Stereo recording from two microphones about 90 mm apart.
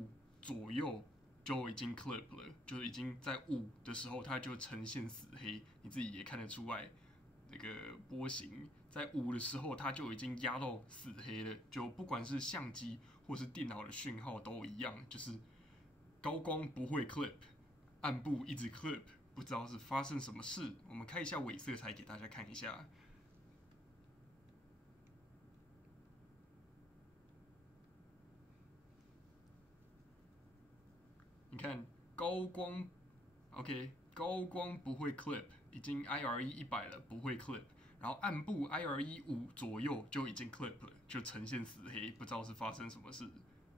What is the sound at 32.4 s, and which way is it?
Speech, 20° left (ahead or behind).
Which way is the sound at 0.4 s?
10° left (ahead or behind).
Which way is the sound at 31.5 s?
15° left (ahead or behind).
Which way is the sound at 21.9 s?
10° left (ahead or behind).